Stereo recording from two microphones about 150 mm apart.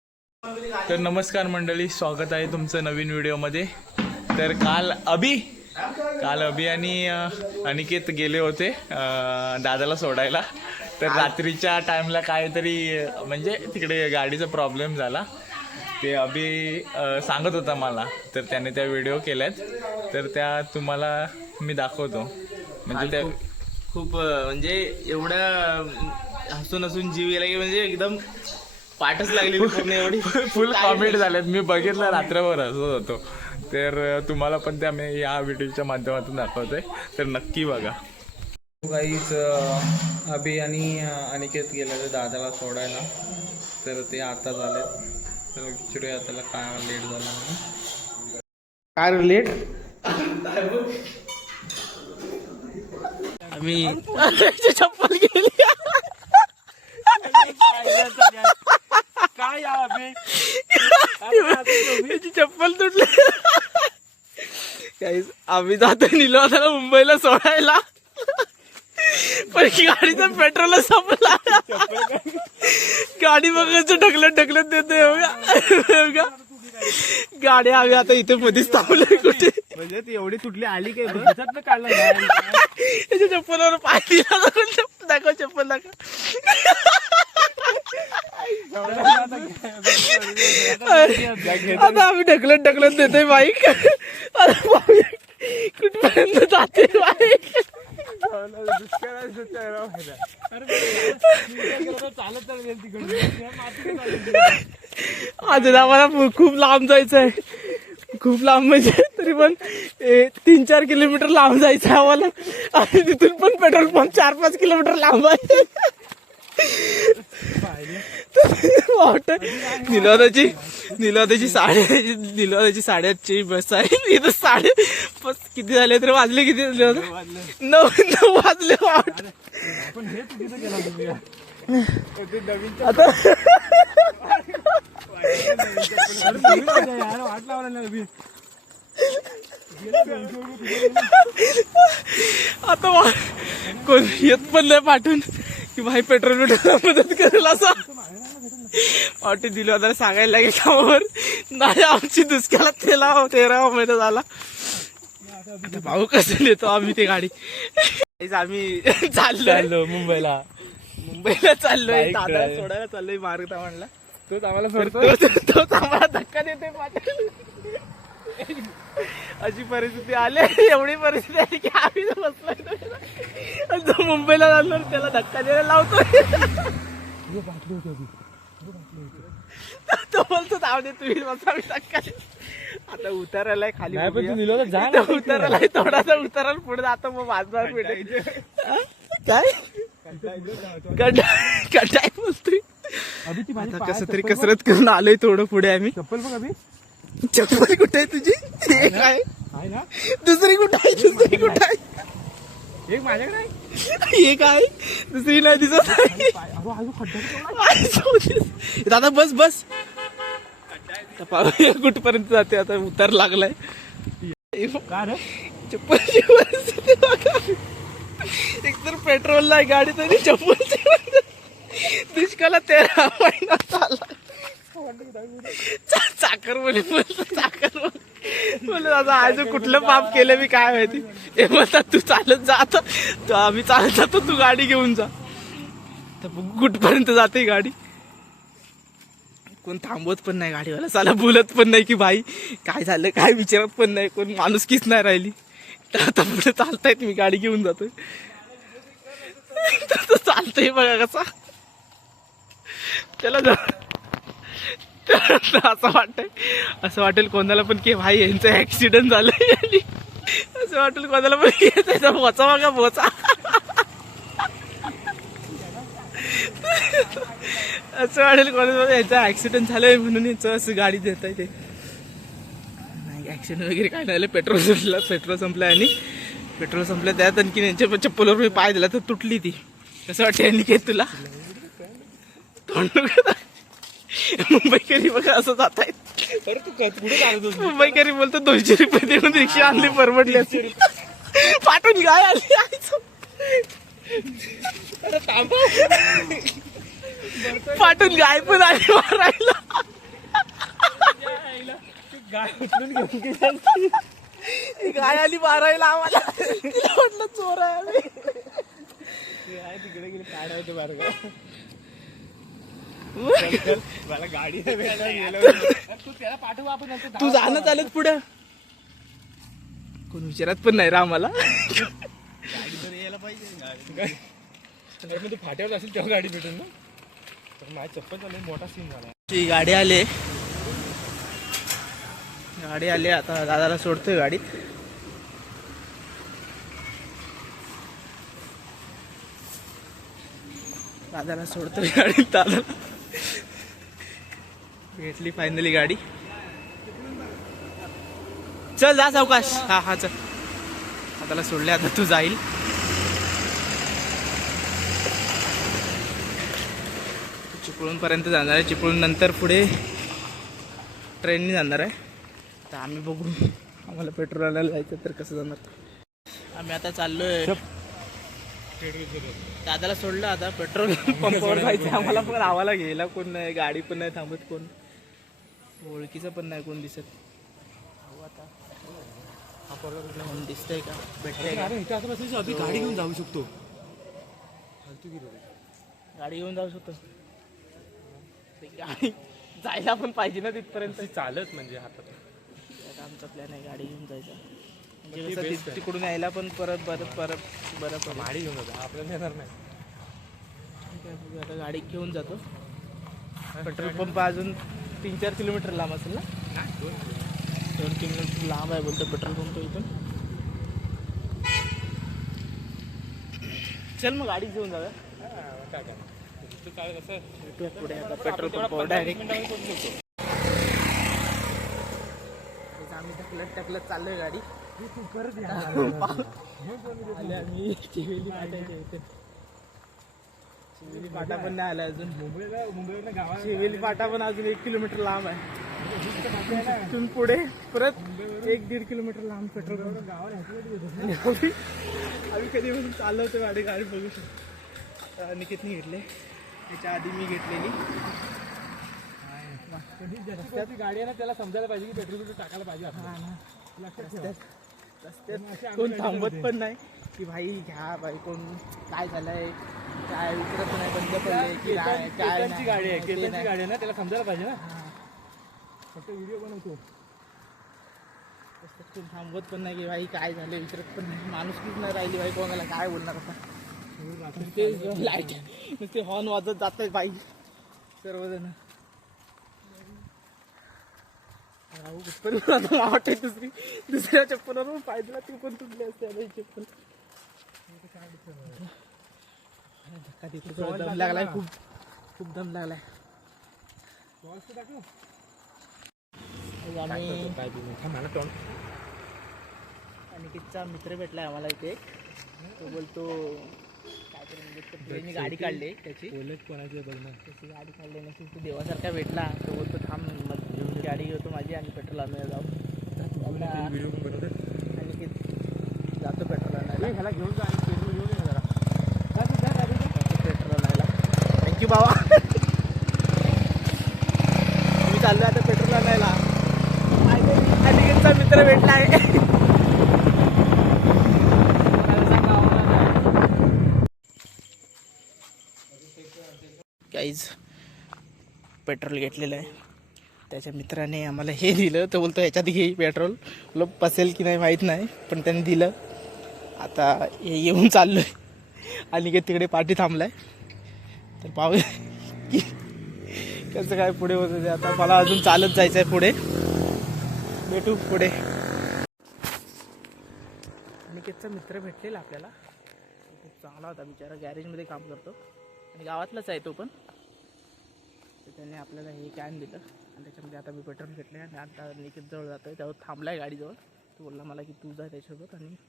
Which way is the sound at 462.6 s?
90° right.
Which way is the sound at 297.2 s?
Centre (ahead or behind).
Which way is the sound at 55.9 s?
25° right (ahead or behind).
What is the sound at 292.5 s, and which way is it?
Speech, 20° right (ahead or behind).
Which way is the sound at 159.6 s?
45° right (ahead or behind).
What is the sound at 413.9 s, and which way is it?
Speech, 15° right (ahead or behind).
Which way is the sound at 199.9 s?
5° left (ahead or behind).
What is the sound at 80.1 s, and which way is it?
A man's voice, 30° left (ahead or behind).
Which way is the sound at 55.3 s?
40° right (ahead or behind).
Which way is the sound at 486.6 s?
35° right (ahead or behind).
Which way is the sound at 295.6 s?
20° right (ahead or behind).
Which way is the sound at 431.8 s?
30° right (ahead or behind).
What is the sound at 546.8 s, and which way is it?
Speech, 15° right (ahead or behind).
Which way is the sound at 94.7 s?
20° right (ahead or behind).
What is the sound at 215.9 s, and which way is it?
Vehicle, centre (ahead or behind).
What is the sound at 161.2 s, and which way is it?
Speech, centre (ahead or behind).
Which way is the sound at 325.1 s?
90° right.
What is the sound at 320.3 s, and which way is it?
Speech, 5° right (ahead or behind).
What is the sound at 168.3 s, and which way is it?
Speech, 5° right (ahead or behind).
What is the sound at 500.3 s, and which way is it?
Speech, 15° right (ahead or behind).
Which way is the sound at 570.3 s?
5° right (ahead or behind).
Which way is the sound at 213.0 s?
40° right (ahead or behind).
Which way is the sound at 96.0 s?
Centre (ahead or behind).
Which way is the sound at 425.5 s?
30° right (ahead or behind).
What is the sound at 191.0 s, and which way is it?
Speech, 5° right (ahead or behind).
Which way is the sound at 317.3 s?
25° left (ahead or behind).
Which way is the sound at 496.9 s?
25° right (ahead or behind).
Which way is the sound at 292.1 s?
35° right (ahead or behind).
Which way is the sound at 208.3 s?
40° right (ahead or behind).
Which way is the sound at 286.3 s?
70° right (ahead or behind).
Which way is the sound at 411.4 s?
90° right.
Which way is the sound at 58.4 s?
25° right (ahead or behind).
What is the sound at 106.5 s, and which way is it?
A man's voice, 10° right (ahead or behind).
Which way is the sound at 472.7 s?
20° right (ahead or behind).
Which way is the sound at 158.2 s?
15° right (ahead or behind).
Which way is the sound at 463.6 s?
90° right.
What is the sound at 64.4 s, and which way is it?
Speech, 10° left (ahead or behind).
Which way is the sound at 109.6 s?
Centre (ahead or behind).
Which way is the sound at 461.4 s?
25° right (ahead or behind).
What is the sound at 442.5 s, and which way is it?
Speech, 90° left.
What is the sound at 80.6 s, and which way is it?
Speech, 10° left (ahead or behind).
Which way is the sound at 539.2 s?
15° left (ahead or behind).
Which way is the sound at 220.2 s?
Centre (ahead or behind).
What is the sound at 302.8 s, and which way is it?
Speech, 30° left (ahead or behind).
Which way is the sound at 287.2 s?
50° right (ahead or behind).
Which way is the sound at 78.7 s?
20° left (ahead or behind).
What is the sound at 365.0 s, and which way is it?
Speech, 10° right (ahead or behind).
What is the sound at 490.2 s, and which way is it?
Speech, 30° right (ahead or behind).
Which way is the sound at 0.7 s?
Centre (ahead or behind).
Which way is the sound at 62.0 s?
5° right (ahead or behind).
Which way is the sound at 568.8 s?
40° right (ahead or behind).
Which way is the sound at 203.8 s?
70° right (ahead or behind).